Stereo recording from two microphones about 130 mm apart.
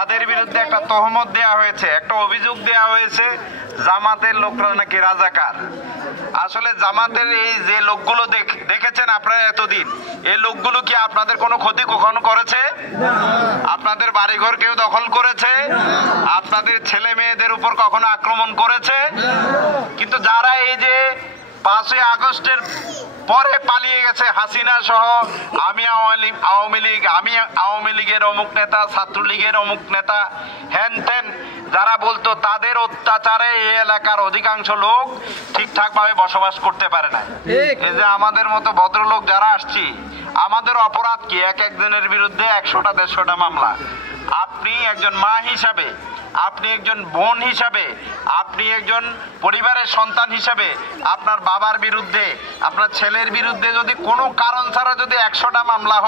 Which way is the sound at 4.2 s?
60° right (ahead or behind).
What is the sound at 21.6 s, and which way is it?
A man's voice, 45° right (ahead or behind).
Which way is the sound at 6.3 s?
50° right (ahead or behind).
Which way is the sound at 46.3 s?
40° right (ahead or behind).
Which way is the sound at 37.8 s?
45° right (ahead or behind).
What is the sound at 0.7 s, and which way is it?
A man's voice, 45° right (ahead or behind).